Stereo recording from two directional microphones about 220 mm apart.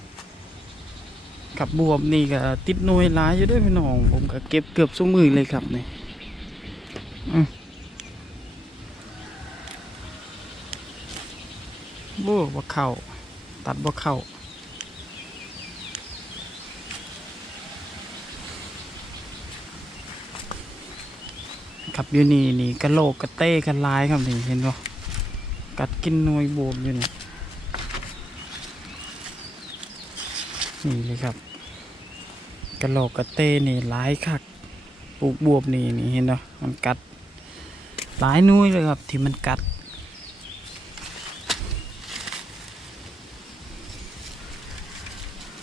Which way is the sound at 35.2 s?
15° right (ahead or behind).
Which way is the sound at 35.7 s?
Centre (ahead or behind).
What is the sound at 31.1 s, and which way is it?
Speech, centre (ahead or behind).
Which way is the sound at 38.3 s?
10° left (ahead or behind).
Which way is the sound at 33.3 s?
50° right (ahead or behind).